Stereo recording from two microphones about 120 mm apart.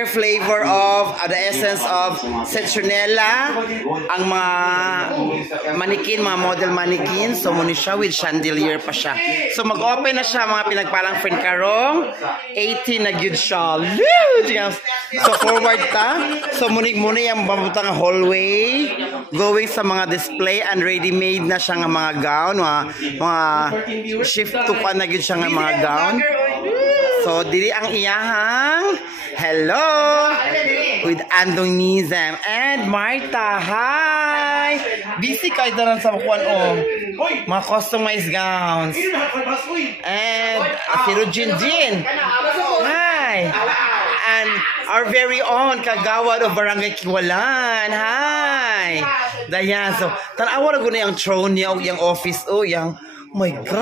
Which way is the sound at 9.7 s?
10° left (ahead or behind).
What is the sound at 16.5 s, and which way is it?
A man's voice, 65° left (ahead or behind).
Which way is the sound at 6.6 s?
30° left (ahead or behind).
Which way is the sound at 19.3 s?
20° left (ahead or behind).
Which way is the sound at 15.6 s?
45° left (ahead or behind).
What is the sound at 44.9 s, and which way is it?
A man's voice, 10° right (ahead or behind).